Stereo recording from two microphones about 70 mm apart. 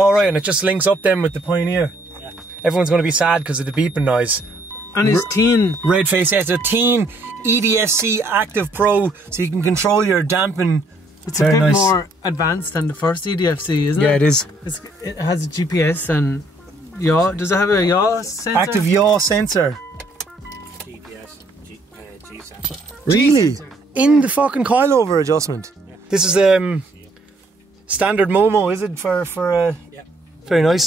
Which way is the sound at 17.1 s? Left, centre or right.
Left.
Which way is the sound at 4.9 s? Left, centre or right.
Left.